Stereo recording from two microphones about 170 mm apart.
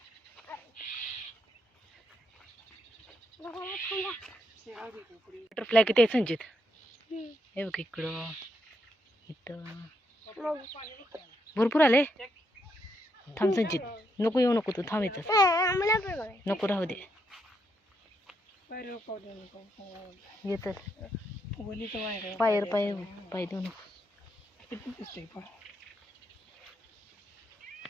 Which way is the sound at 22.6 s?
15° left (ahead or behind).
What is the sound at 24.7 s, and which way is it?
Speech, 15° left (ahead or behind).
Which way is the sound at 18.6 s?
60° left (ahead or behind).